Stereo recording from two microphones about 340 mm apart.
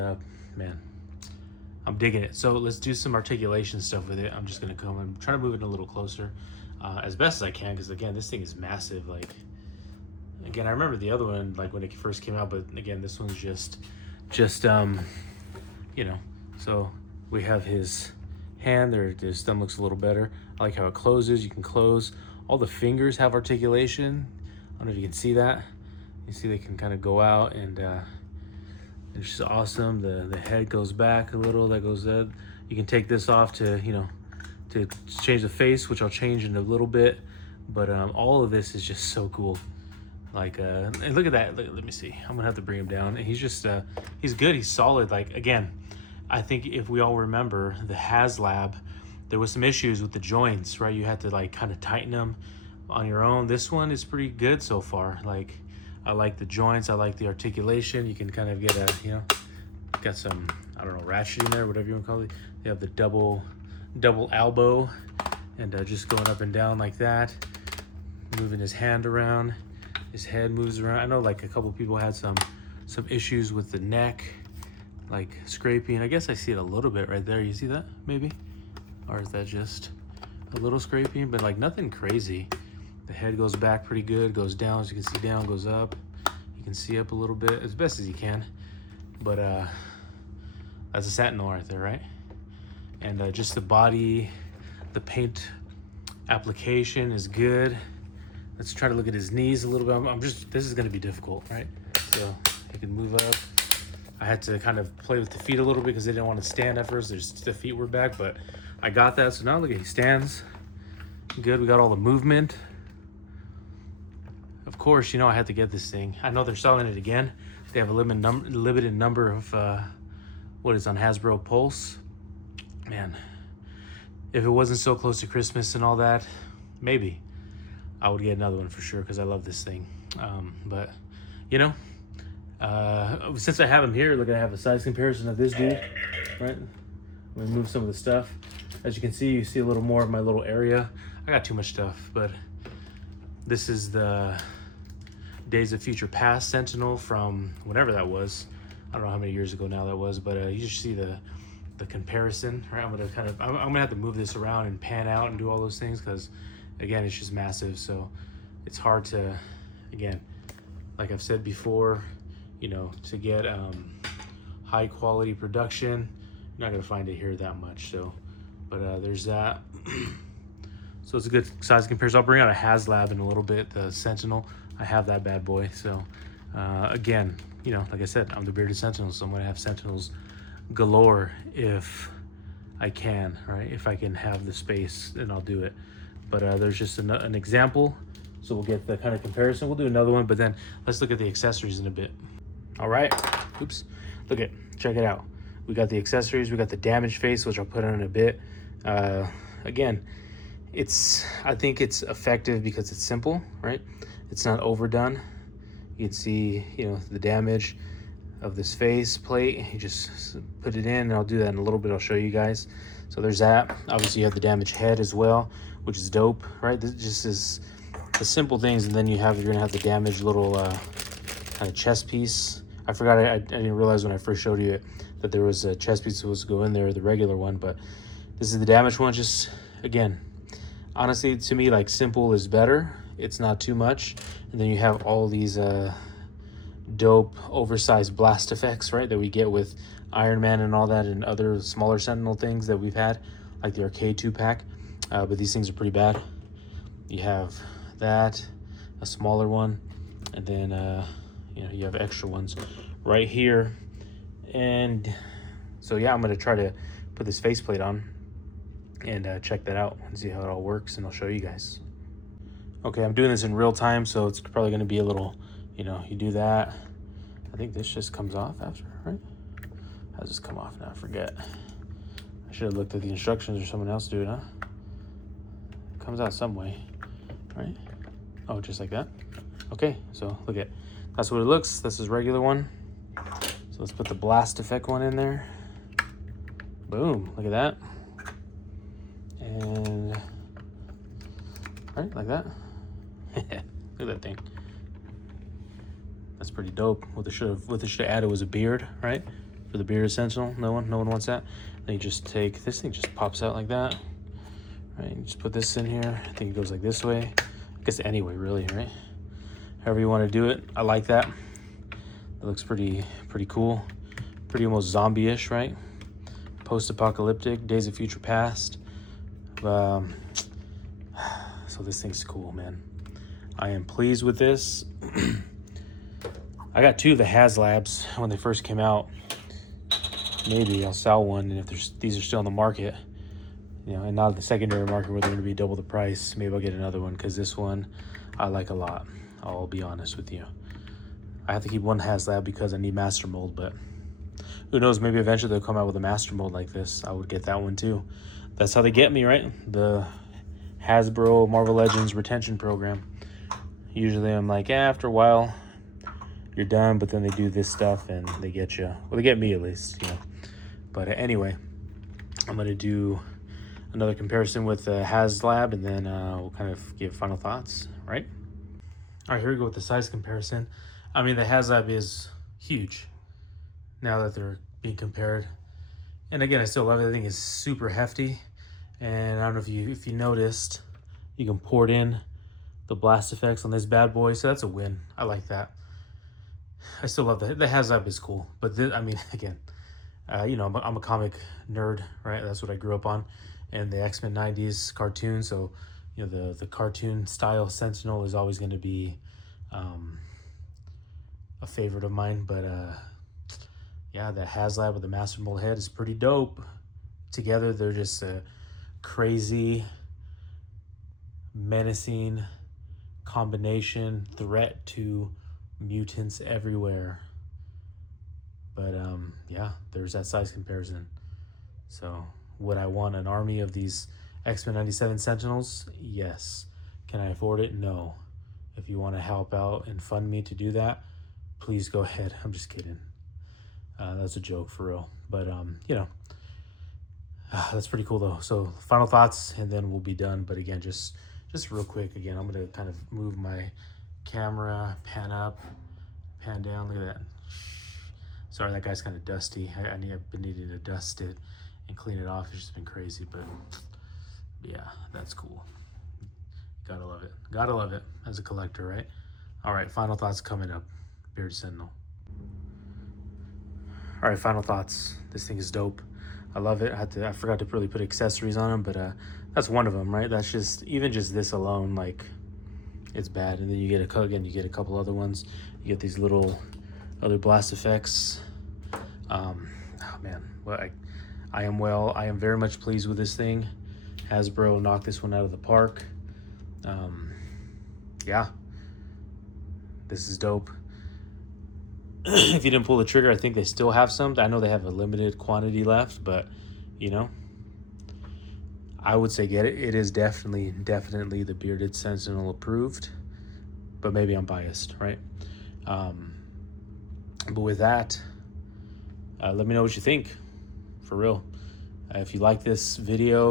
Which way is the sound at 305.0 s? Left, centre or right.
Centre.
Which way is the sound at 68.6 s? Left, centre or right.
Left.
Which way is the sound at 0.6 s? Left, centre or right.
Left.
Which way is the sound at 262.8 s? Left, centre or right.
Centre.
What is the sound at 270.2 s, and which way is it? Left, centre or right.
Speech, centre.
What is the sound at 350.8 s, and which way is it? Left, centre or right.
Speech, centre.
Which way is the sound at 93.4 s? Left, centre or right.
Left.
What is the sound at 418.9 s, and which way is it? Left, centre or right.
Speech, centre.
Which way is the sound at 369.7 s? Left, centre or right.
Centre.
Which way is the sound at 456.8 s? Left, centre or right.
Centre.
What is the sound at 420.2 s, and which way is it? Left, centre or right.
Speech, centre.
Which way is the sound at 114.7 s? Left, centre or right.
Left.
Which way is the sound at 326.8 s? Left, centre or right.
Left.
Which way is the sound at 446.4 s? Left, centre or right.
Centre.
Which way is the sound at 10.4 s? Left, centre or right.
Centre.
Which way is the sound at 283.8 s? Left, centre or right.
Centre.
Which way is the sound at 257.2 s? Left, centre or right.
Centre.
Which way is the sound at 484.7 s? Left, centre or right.
Left.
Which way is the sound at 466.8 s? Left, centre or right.
Centre.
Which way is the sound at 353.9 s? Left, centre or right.
Centre.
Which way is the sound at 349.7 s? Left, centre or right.
Centre.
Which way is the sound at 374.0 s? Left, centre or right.
Centre.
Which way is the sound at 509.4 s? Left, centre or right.
Centre.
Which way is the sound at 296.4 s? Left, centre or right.
Centre.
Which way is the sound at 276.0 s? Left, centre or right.
Centre.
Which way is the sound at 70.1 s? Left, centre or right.
Left.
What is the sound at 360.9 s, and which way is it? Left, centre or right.
Speech, centre.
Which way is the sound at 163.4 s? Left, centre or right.
Left.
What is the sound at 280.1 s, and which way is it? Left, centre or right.
Speech, centre.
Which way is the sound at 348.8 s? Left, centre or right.
Left.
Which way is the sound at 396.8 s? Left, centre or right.
Centre.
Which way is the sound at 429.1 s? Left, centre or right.
Centre.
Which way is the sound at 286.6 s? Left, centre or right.
Centre.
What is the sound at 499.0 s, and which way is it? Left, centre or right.
Speech, centre.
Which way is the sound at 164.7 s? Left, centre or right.
Left.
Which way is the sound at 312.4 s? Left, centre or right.
Centre.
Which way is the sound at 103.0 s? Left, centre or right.
Centre.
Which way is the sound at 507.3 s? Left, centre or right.
Centre.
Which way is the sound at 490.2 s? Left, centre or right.
Centre.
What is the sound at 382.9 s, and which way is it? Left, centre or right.
Speech, centre.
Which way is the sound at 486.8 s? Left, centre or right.
Centre.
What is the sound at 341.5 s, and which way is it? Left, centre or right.
Speech, centre.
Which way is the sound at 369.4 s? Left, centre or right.
Left.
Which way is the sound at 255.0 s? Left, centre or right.
Centre.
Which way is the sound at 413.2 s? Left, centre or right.
Centre.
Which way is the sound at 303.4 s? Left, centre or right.
Centre.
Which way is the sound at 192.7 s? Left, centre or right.
Centre.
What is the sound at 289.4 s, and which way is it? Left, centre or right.
Typing, centre.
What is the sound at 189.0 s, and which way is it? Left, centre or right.
Speech, centre.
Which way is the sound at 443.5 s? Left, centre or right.
Centre.